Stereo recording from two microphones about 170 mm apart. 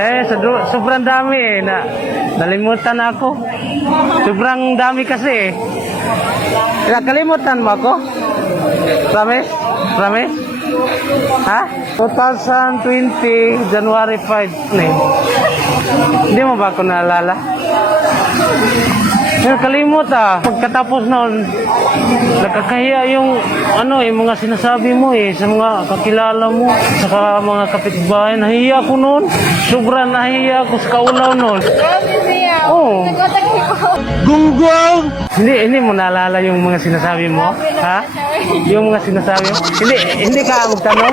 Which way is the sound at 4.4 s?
Centre (ahead or behind).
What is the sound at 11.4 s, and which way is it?
Speech, 15° left (ahead or behind).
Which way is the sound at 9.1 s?
15° left (ahead or behind).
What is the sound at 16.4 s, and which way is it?
Speech, 10° left (ahead or behind).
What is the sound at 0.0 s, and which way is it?
Speech, 10° left (ahead or behind).